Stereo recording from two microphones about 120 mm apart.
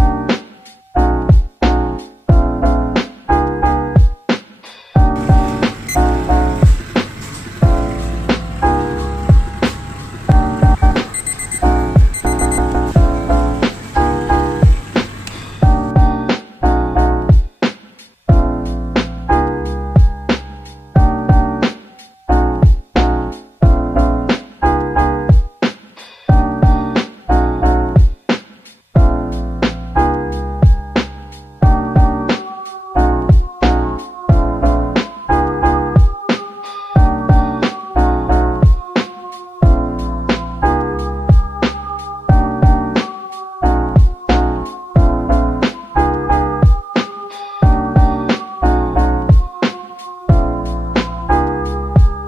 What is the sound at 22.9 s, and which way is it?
Music, centre (ahead or behind).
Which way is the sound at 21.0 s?
15° right (ahead or behind).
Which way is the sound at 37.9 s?
15° right (ahead or behind).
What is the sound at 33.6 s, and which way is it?
Music, centre (ahead or behind).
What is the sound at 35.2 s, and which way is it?
Music, 20° right (ahead or behind).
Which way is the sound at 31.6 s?
15° right (ahead or behind).